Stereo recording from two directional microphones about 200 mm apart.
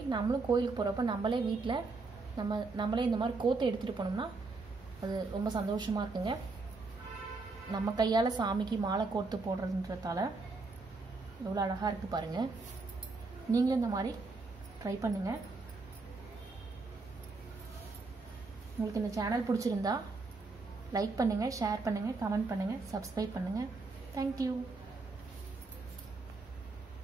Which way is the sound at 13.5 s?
15° right (ahead or behind).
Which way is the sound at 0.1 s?
20° right (ahead or behind).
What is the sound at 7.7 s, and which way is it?
A woman's voice, 20° right (ahead or behind).